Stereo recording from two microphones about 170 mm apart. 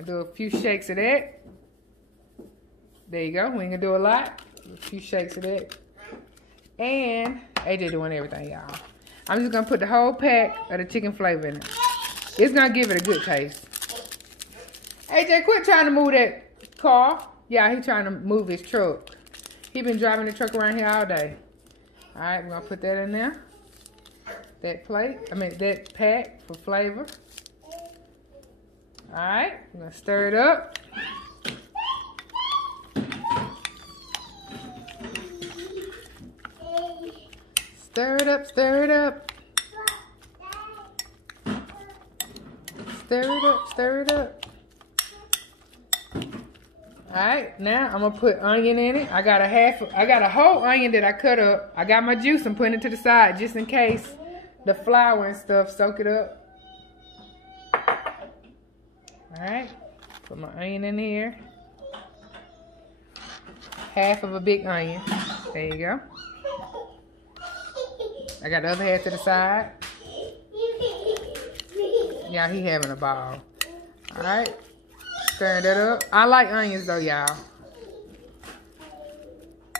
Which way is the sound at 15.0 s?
40° left (ahead or behind).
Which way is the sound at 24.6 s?
35° left (ahead or behind).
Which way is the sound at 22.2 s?
35° left (ahead or behind).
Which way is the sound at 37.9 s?
30° left (ahead or behind).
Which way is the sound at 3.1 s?
35° left (ahead or behind).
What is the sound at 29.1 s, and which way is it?
Speech, 40° left (ahead or behind).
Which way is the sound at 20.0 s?
30° left (ahead or behind).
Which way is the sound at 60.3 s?
35° left (ahead or behind).